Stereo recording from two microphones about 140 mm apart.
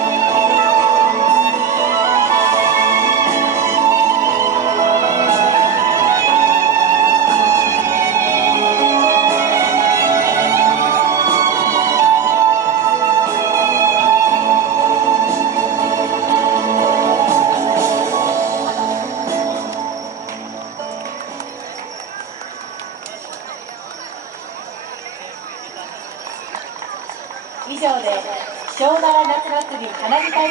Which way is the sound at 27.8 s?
20° right (ahead or behind).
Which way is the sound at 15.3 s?
20° right (ahead or behind).